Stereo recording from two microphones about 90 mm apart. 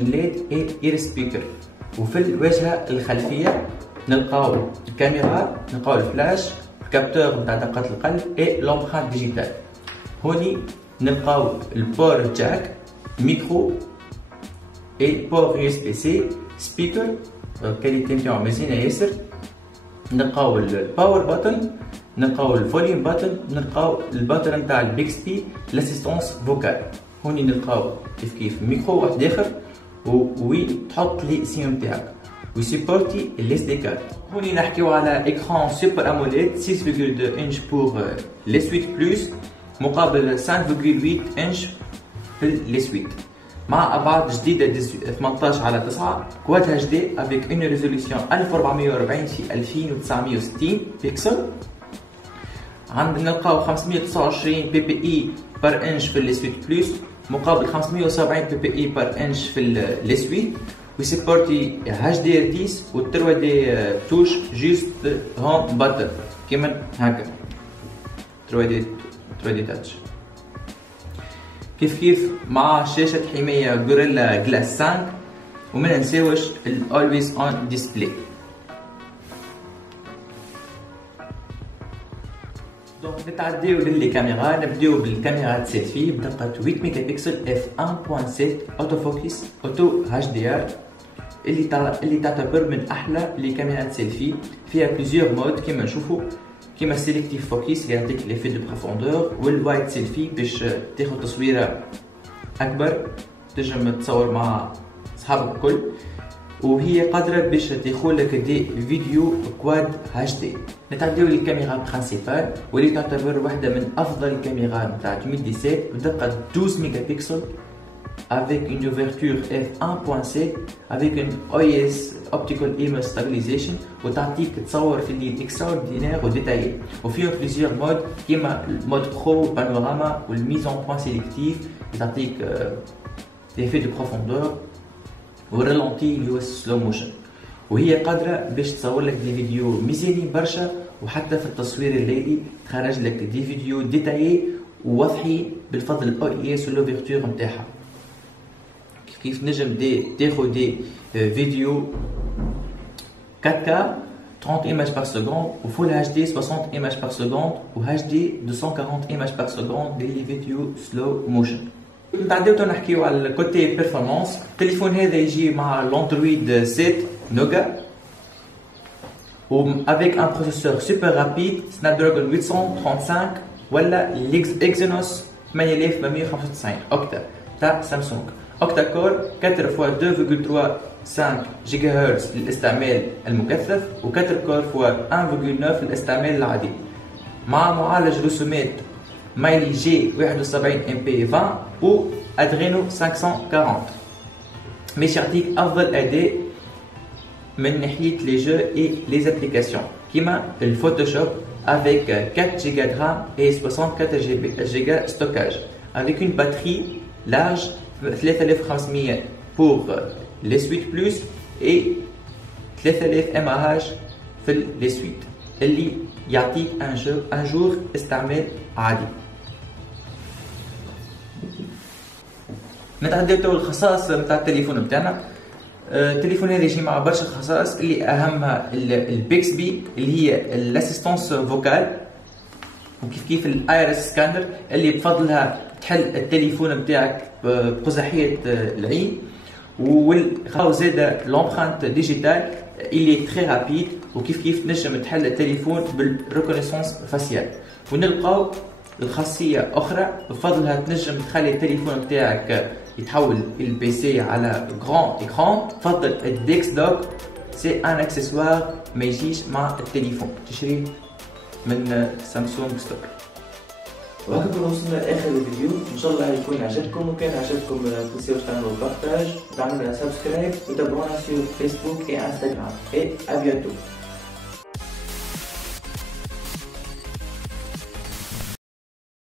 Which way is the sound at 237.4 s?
10° right (ahead or behind).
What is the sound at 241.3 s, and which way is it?
A man's voice, 10° right (ahead or behind).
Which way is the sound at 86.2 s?
Centre (ahead or behind).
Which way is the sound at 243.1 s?
20° right (ahead or behind).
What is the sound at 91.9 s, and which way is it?
Speech, centre (ahead or behind).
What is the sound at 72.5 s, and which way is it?
A man's voice, 20° right (ahead or behind).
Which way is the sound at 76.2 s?
20° right (ahead or behind).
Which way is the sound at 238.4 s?
5° right (ahead or behind).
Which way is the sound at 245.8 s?
Centre (ahead or behind).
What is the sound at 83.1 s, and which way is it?
Speech, 5° right (ahead or behind).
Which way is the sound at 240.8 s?
20° right (ahead or behind).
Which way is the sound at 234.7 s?
20° right (ahead or behind).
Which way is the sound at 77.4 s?
Centre (ahead or behind).